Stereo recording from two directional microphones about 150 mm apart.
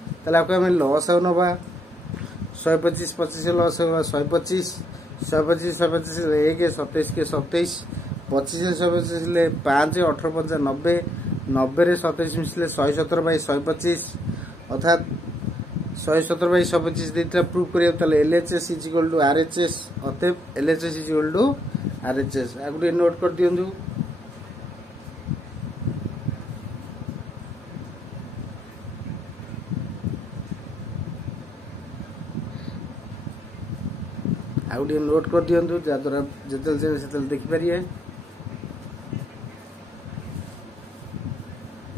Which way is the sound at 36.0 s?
25° left (ahead or behind).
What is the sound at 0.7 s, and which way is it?
Speech, 20° right (ahead or behind).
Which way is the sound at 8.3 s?
30° right (ahead or behind).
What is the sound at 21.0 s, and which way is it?
A man's voice, 15° left (ahead or behind).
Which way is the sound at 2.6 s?
10° left (ahead or behind).